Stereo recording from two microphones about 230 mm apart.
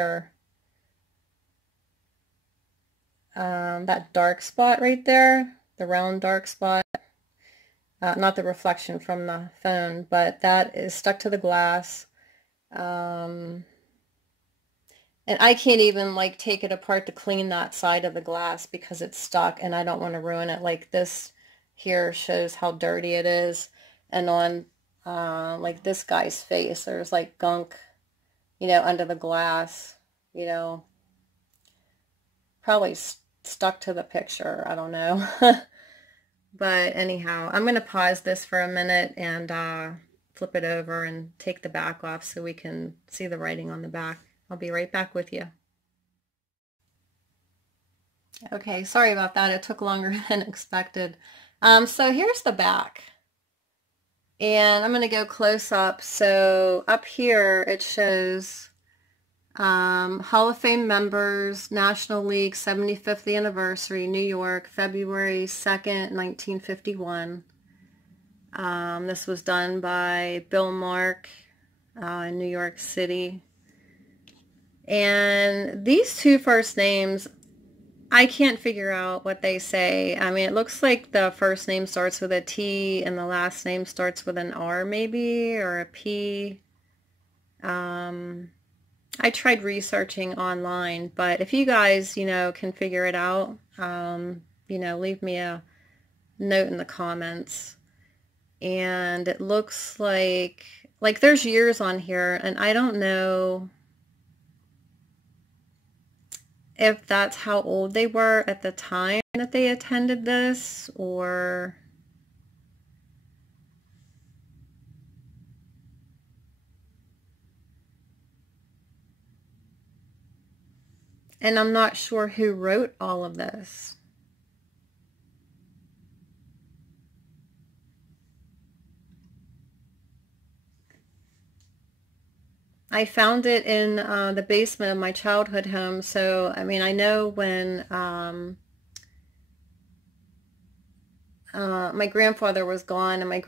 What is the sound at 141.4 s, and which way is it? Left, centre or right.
Speech, centre.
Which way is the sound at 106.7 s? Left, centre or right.
Centre.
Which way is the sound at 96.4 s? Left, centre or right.
Centre.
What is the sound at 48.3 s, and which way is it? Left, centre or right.
Speech, centre.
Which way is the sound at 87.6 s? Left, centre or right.
Centre.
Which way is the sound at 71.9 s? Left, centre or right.
Centre.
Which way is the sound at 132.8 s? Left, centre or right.
Centre.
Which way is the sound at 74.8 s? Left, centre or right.
Centre.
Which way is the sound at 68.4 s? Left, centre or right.
Centre.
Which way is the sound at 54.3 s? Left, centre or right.
Right.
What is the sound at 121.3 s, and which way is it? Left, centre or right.
Speech, centre.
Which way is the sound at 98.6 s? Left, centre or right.
Centre.